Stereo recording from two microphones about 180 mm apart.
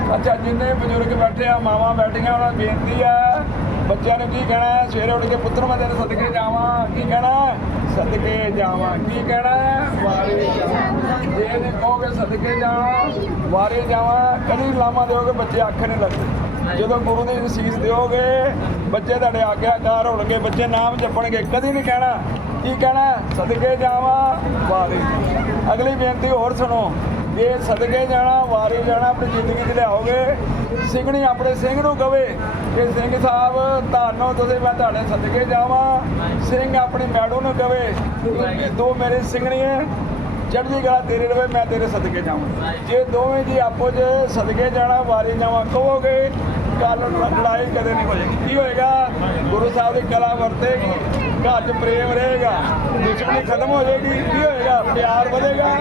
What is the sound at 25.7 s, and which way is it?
Speech, 25° right (ahead or behind).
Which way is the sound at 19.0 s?
25° right (ahead or behind).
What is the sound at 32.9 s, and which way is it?
Speech, 25° right (ahead or behind).